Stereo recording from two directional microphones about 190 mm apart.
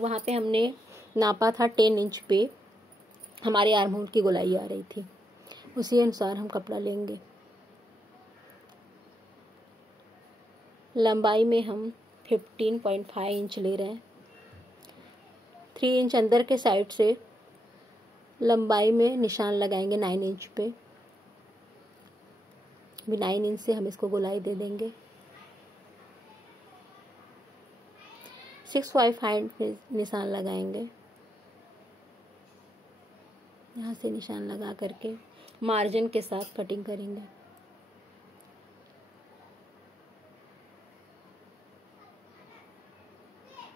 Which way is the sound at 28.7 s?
20° right (ahead or behind).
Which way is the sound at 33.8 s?
20° right (ahead or behind).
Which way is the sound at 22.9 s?
20° right (ahead or behind).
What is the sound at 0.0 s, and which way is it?
A woman's voice, 35° right (ahead or behind).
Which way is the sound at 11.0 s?
25° right (ahead or behind).